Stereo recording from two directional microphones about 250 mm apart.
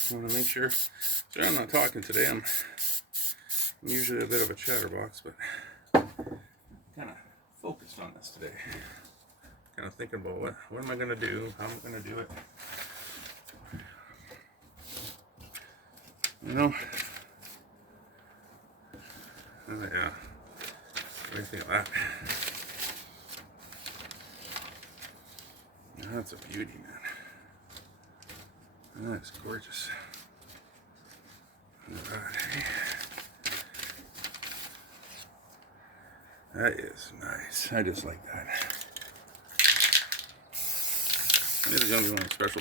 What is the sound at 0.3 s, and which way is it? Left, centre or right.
Speech, right.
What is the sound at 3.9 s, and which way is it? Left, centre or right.
Speech, right.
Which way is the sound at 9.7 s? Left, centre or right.
Right.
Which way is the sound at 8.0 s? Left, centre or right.
Right.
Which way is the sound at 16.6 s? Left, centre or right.
Right.